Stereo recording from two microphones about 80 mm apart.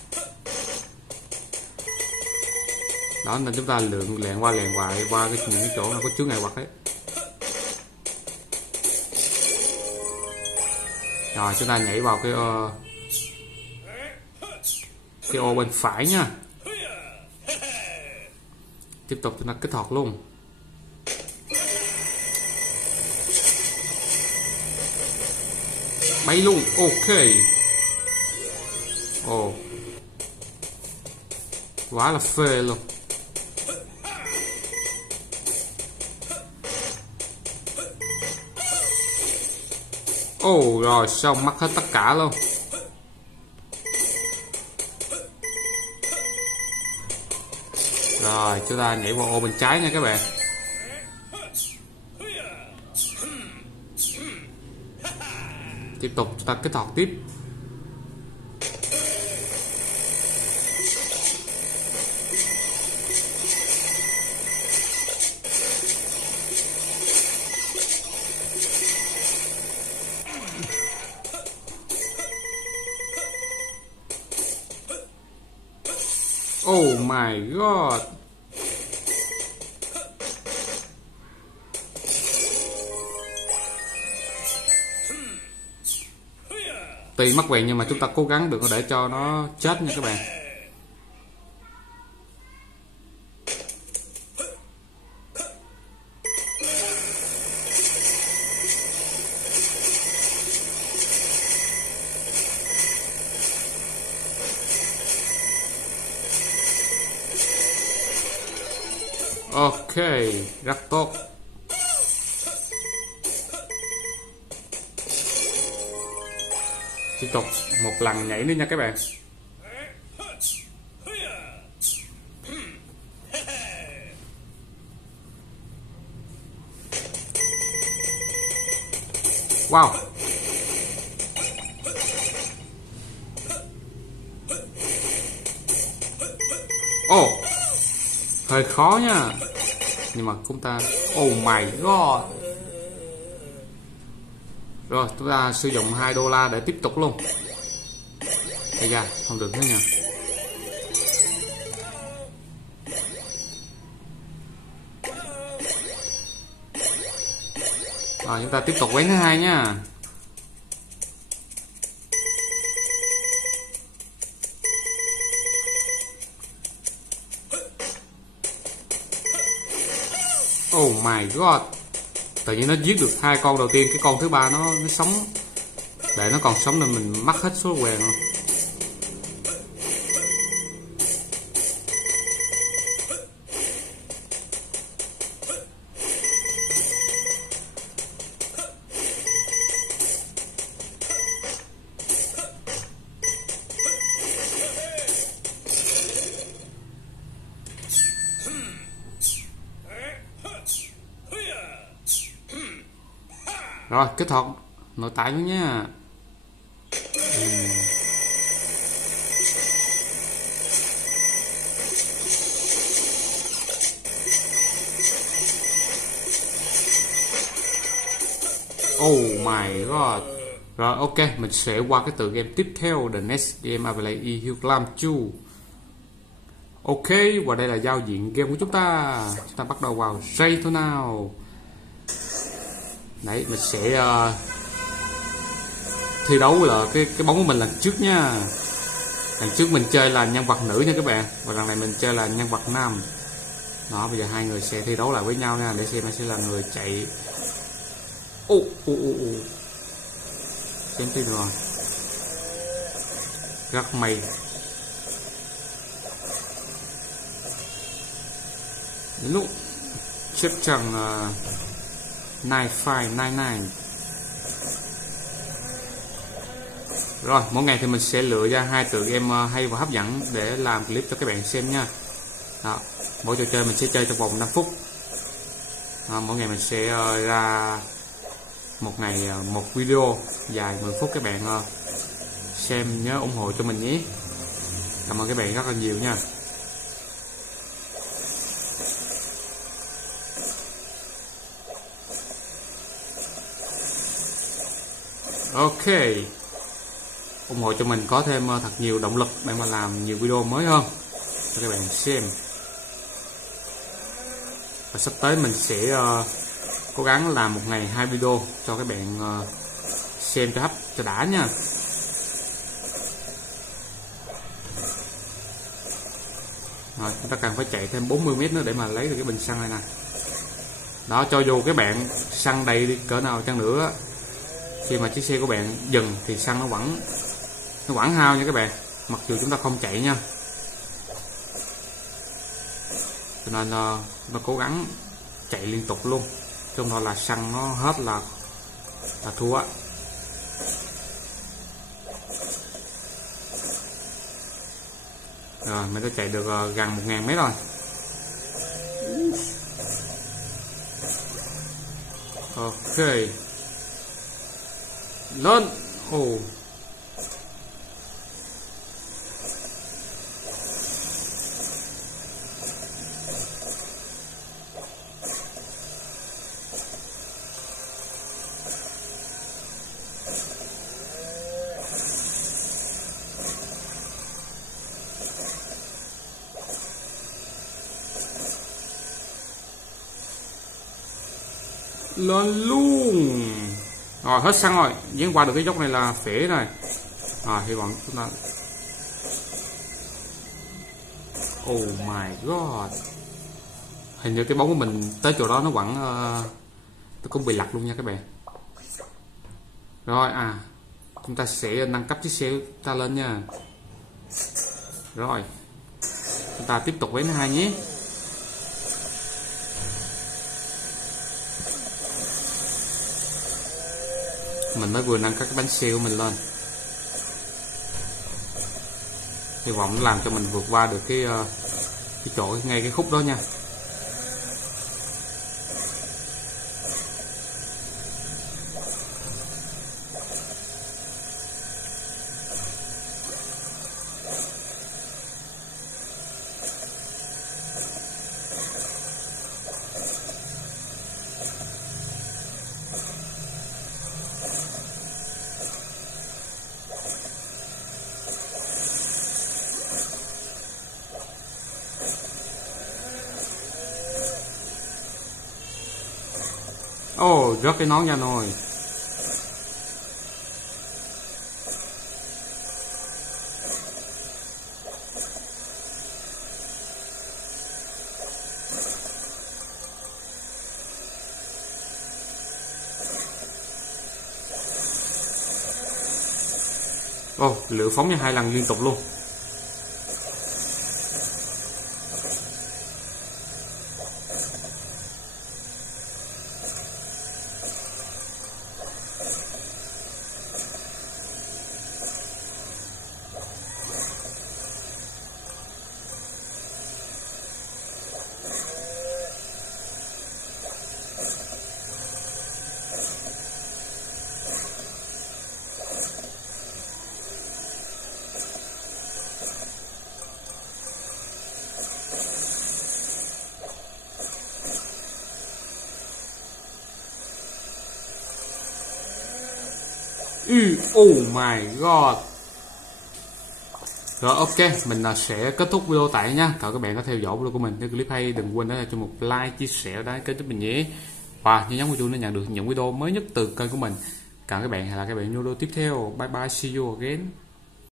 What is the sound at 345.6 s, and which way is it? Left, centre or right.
Speech, left.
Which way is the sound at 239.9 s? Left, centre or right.
Left.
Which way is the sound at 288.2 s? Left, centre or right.
Right.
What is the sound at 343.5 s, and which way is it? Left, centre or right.
Printer, right.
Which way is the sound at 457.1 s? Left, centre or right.
Left.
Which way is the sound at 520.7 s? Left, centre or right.
Right.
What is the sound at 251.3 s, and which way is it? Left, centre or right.
Speech, left.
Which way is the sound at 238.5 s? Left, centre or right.
Right.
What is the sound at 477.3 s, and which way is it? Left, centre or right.
Speech, left.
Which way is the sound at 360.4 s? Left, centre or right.
Right.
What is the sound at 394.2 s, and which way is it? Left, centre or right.
A man's voice, left.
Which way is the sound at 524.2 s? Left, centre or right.
Left.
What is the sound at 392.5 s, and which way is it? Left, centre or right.
A man's voice, left.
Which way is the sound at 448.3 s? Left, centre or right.
Right.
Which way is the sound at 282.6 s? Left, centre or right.
Left.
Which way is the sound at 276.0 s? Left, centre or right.
Left.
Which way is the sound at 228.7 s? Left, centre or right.
Left.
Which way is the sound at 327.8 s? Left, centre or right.
Left.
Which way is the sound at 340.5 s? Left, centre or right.
Right.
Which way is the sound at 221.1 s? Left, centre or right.
Left.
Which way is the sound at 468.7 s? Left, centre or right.
Right.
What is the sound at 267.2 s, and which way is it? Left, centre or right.
A man's voice, left.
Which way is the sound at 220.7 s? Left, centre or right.
Left.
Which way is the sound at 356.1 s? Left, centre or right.
Left.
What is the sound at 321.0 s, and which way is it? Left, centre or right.
Speech, left.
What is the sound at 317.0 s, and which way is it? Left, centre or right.
A man's voice, left.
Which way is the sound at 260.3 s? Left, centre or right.
Left.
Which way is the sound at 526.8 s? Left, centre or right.
Left.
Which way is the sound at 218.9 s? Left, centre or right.
Left.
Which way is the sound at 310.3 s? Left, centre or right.
Left.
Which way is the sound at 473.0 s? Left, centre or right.
Right.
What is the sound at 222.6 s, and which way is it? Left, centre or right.
A man's voice, left.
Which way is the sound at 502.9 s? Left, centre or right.
Right.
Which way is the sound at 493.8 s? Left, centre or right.
Right.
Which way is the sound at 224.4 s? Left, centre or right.
Left.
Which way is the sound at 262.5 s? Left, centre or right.
Left.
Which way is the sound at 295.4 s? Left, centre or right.
Left.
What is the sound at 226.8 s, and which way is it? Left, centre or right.
A man's voice, left.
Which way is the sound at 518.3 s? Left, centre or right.
Right.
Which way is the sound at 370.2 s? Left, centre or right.
Right.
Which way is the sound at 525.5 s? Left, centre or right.
Left.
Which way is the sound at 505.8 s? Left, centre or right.
Right.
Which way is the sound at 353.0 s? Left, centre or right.
Left.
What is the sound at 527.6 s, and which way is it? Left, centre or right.
Speech, left.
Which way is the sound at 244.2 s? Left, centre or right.
Left.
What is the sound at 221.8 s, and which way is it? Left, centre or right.
Speech, left.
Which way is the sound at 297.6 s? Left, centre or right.
Left.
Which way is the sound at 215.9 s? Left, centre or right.
Centre.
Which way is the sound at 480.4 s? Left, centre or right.
Right.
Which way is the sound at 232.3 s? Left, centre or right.
Right.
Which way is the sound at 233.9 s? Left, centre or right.
Left.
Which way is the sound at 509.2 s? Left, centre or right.
Right.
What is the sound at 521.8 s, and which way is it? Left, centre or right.
Speech, left.